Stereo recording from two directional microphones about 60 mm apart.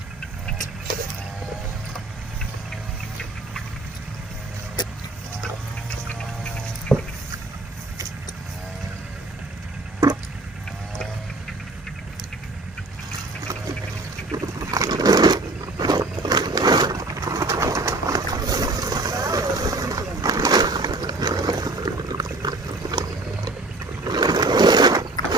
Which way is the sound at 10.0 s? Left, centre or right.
Right.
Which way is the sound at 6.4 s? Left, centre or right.
Centre.